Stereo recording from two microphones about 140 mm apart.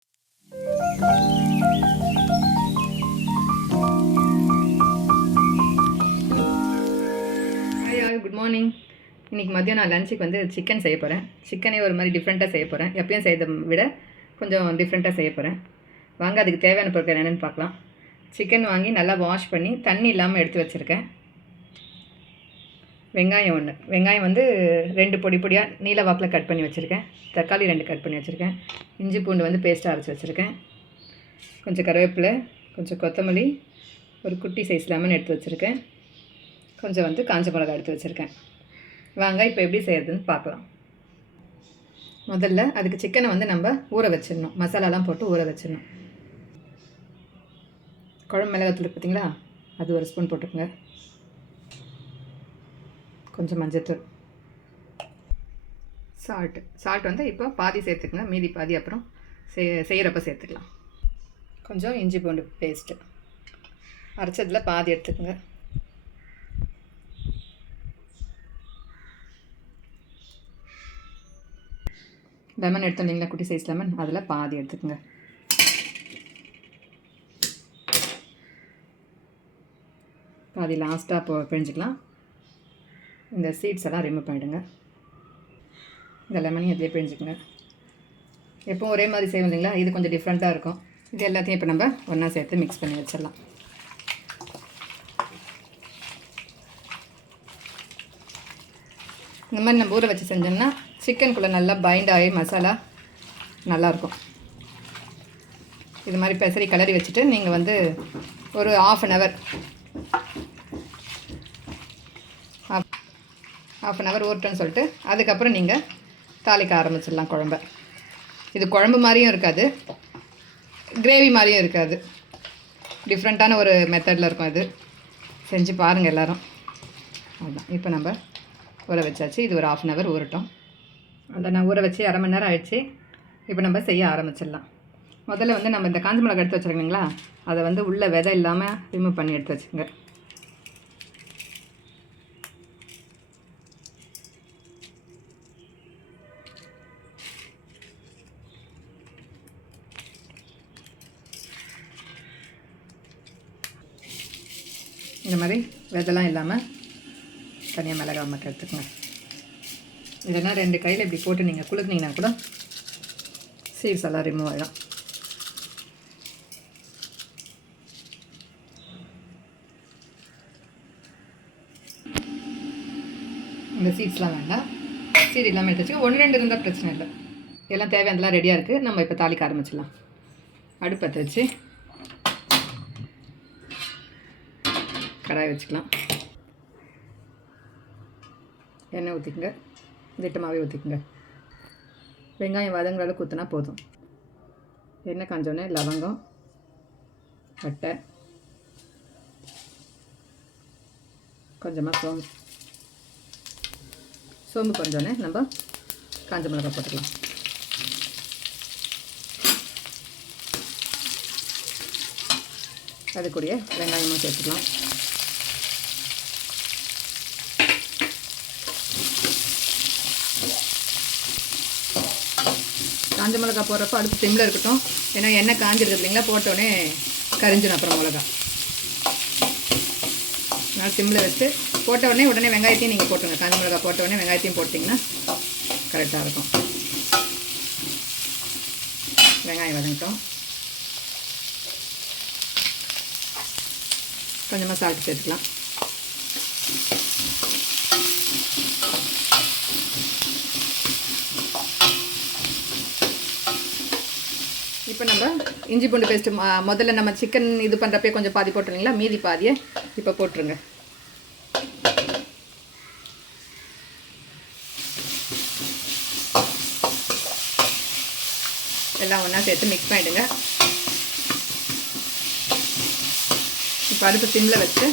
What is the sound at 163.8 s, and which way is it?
Speech, 20° right (ahead or behind).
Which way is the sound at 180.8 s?
50° right (ahead or behind).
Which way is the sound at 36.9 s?
60° right (ahead or behind).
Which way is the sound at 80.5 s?
35° right (ahead or behind).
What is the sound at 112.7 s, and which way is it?
A woman's voice, 30° right (ahead or behind).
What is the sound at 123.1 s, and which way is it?
Speech, 35° right (ahead or behind).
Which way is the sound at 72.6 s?
30° right (ahead or behind).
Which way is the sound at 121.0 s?
30° right (ahead or behind).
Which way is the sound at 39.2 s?
35° right (ahead or behind).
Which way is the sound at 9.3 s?
50° right (ahead or behind).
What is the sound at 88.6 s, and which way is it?
Speech, 55° right (ahead or behind).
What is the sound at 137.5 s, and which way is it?
Speech, 25° right (ahead or behind).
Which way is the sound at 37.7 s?
60° right (ahead or behind).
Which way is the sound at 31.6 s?
35° right (ahead or behind).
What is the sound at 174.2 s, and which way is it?
Speech, 35° right (ahead or behind).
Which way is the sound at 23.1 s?
30° right (ahead or behind).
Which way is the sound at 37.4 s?
40° right (ahead or behind).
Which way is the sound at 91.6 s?
45° right (ahead or behind).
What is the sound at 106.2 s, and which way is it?
A woman's voice, 35° right (ahead or behind).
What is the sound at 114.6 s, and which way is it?
Speech, 30° right (ahead or behind).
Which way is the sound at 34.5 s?
35° right (ahead or behind).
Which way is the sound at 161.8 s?
30° right (ahead or behind).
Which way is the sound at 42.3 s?
55° right (ahead or behind).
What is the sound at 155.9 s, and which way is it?
Speech, 20° right (ahead or behind).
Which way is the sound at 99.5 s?
35° right (ahead or behind).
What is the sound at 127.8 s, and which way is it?
Speech, 35° right (ahead or behind).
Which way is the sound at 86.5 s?
45° right (ahead or behind).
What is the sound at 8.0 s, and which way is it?
Music, 50° right (ahead or behind).